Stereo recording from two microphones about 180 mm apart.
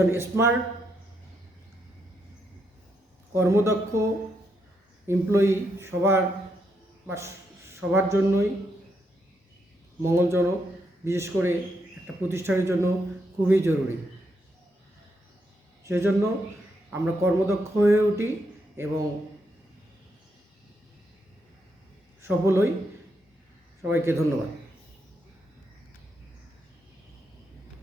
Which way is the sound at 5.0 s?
15° right (ahead or behind).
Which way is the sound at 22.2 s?
15° right (ahead or behind).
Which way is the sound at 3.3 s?
15° right (ahead or behind).